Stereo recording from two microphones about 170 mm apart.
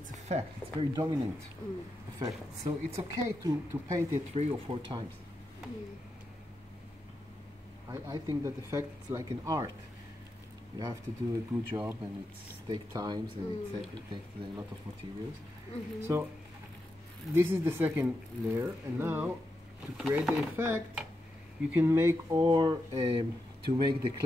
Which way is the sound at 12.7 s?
25° right (ahead or behind).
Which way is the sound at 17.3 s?
15° right (ahead or behind).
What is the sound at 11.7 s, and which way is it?
Speech, 10° right (ahead or behind).